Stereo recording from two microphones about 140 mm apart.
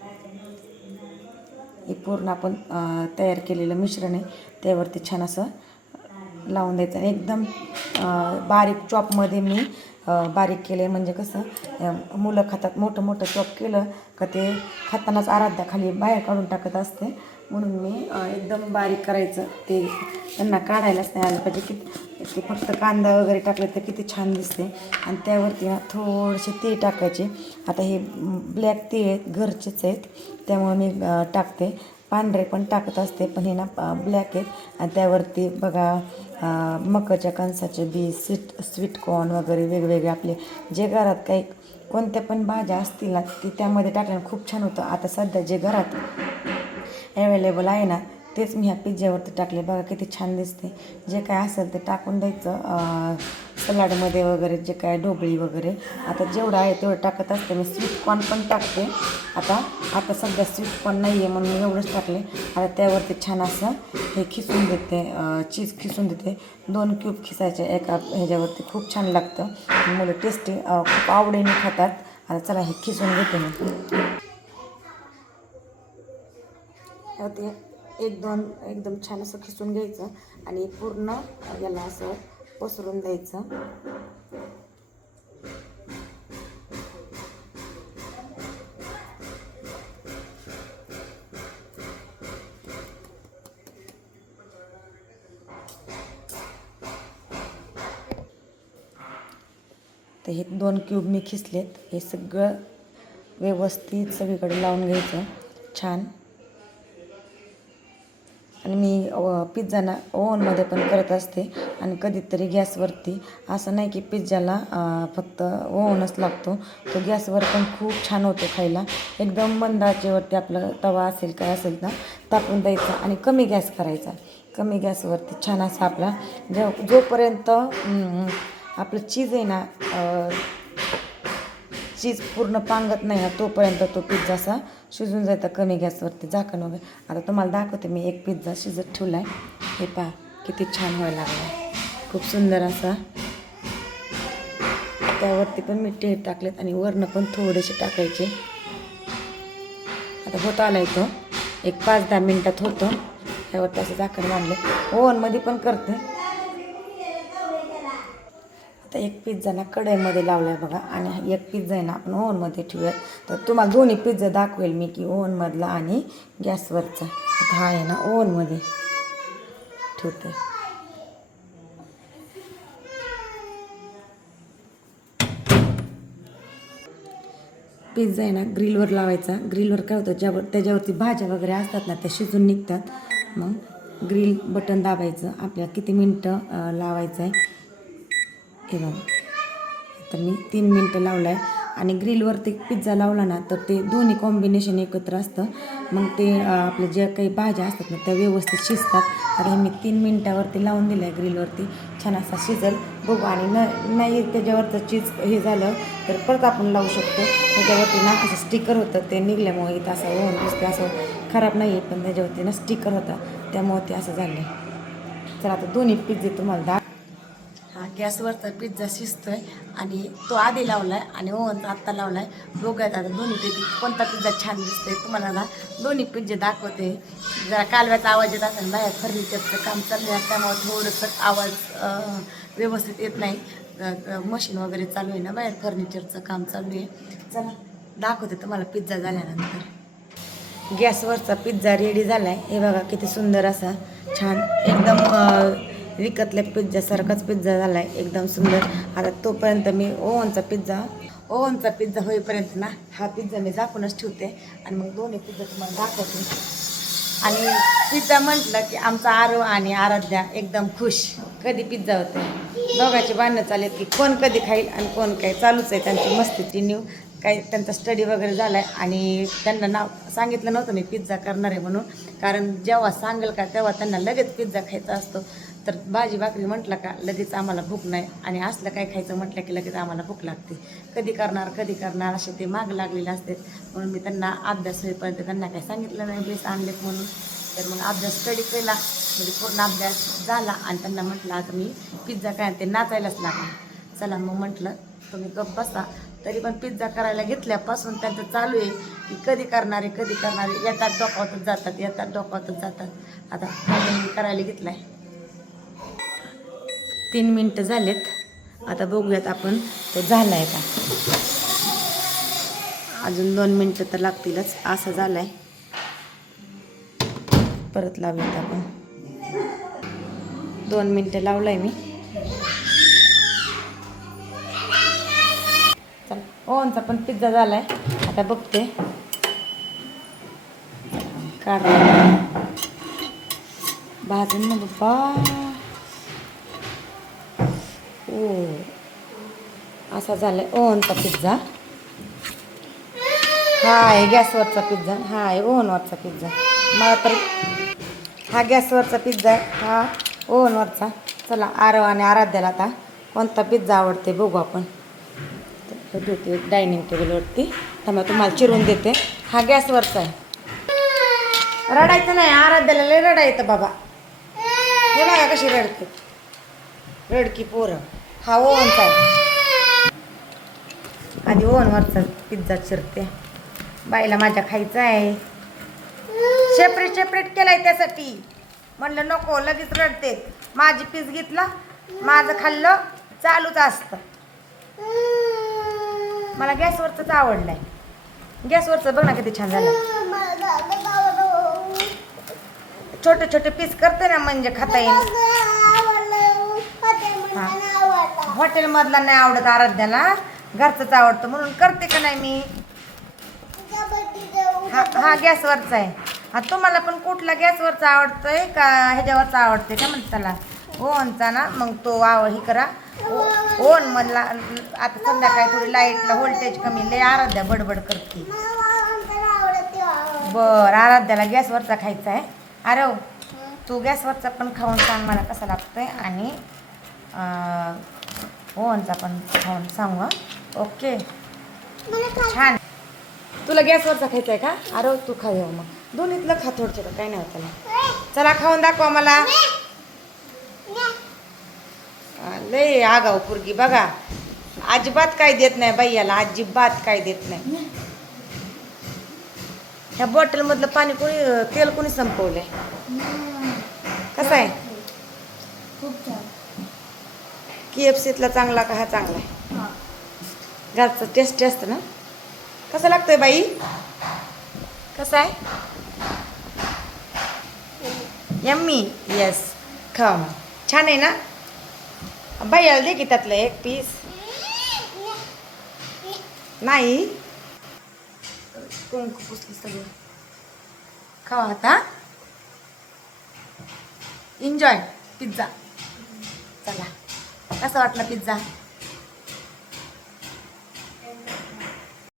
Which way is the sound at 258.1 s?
Centre (ahead or behind).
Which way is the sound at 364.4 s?
5° left (ahead or behind).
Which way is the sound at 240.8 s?
10° right (ahead or behind).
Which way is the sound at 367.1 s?
Centre (ahead or behind).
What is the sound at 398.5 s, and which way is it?
A woman's voice, 30° left (ahead or behind).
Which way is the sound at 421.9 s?
Centre (ahead or behind).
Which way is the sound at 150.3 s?
Centre (ahead or behind).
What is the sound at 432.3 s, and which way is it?
Speech, 5° left (ahead or behind).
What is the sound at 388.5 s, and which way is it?
A woman's voice, 5° right (ahead or behind).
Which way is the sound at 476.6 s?
5° right (ahead or behind).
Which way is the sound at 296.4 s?
5° right (ahead or behind).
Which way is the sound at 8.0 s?
25° left (ahead or behind).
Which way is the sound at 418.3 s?
40° left (ahead or behind).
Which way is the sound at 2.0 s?
30° left (ahead or behind).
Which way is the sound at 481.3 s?
10° left (ahead or behind).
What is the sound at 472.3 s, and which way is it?
A woman's voice, 5° right (ahead or behind).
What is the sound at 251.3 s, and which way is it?
A woman's voice, 5° left (ahead or behind).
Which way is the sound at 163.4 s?
30° right (ahead or behind).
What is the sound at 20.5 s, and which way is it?
Speech, 5° right (ahead or behind).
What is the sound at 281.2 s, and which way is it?
A woman's voice, 5° right (ahead or behind).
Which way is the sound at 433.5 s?
40° left (ahead or behind).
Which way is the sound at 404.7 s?
Centre (ahead or behind).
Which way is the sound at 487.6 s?
Centre (ahead or behind).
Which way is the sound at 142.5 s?
Centre (ahead or behind).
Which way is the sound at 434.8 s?
20° left (ahead or behind).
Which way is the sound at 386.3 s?
Centre (ahead or behind).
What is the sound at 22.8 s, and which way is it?
Speech, centre (ahead or behind).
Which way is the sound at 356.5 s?
5° left (ahead or behind).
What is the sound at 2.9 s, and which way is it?
Speech, centre (ahead or behind).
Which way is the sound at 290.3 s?
5° right (ahead or behind).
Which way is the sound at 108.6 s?
Centre (ahead or behind).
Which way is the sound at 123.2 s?
10° right (ahead or behind).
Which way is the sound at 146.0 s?
5° left (ahead or behind).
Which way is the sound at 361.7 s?
10° right (ahead or behind).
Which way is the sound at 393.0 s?
5° left (ahead or behind).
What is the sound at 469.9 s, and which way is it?
A woman's voice, 5° right (ahead or behind).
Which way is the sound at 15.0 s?
20° left (ahead or behind).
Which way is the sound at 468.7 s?
10° right (ahead or behind).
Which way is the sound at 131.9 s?
Centre (ahead or behind).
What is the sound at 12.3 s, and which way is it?
Speech, centre (ahead or behind).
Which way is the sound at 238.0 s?
Centre (ahead or behind).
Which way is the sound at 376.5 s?
5° right (ahead or behind).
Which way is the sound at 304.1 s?
5° right (ahead or behind).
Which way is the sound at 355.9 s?
25° left (ahead or behind).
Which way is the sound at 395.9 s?
35° left (ahead or behind).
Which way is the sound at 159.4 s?
30° right (ahead or behind).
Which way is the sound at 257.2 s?
Centre (ahead or behind).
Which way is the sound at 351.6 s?
5° right (ahead or behind).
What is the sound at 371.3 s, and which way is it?
A woman's voice, centre (ahead or behind).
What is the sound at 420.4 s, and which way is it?
A woman's voice, 5° right (ahead or behind).